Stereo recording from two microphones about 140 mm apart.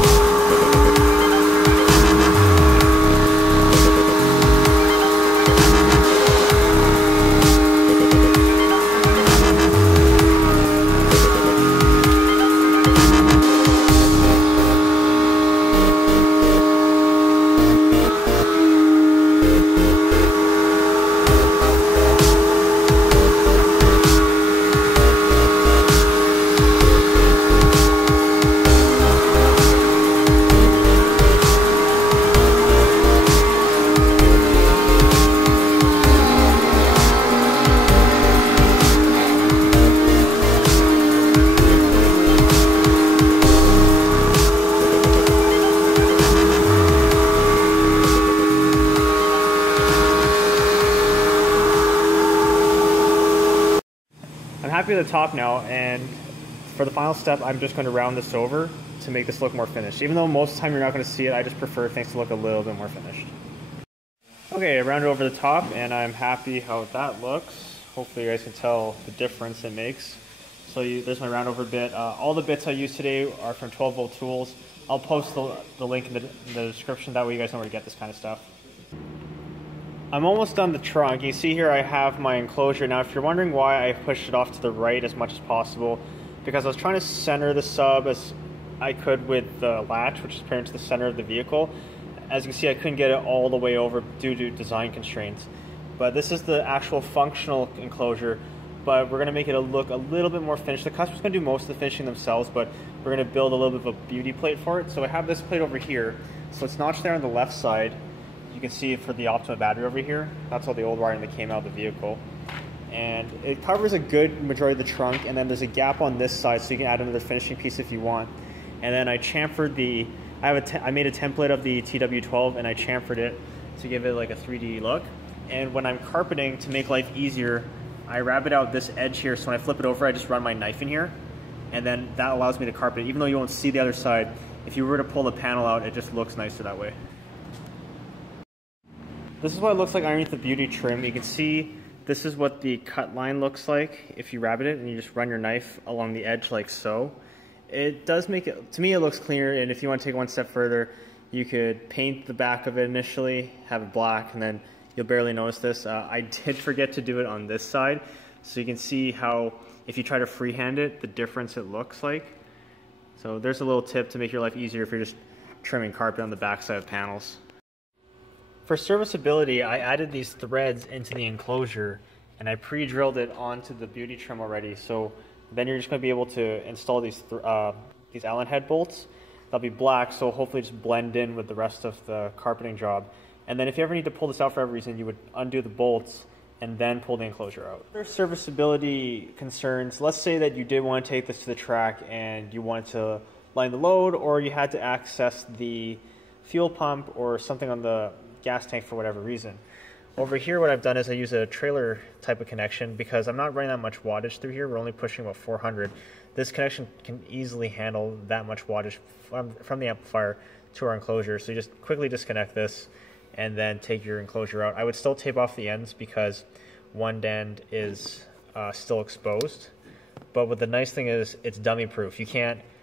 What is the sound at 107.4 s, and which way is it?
Speech, 20° right (ahead or behind).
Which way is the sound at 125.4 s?
15° right (ahead or behind).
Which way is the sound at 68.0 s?
10° left (ahead or behind).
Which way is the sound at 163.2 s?
Centre (ahead or behind).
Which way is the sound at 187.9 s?
15° left (ahead or behind).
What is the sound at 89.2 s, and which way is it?
A man's voice, 10° right (ahead or behind).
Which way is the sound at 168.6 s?
5° right (ahead or behind).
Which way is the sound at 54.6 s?
10° right (ahead or behind).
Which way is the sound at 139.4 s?
10° right (ahead or behind).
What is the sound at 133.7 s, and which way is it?
A man's voice, 15° right (ahead or behind).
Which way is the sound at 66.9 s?
5° right (ahead or behind).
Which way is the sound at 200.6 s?
5° left (ahead or behind).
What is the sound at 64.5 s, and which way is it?
Speech, 5° right (ahead or behind).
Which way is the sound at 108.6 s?
10° right (ahead or behind).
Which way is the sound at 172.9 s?
15° right (ahead or behind).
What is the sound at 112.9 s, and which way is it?
A man's voice, 15° right (ahead or behind).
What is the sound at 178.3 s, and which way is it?
A man's voice, 10° right (ahead or behind).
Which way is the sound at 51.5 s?
20° right (ahead or behind).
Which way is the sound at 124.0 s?
5° left (ahead or behind).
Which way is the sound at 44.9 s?
Centre (ahead or behind).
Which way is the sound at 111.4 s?
10° right (ahead or behind).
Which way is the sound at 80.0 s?
10° right (ahead or behind).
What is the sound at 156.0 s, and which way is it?
Speech, 25° right (ahead or behind).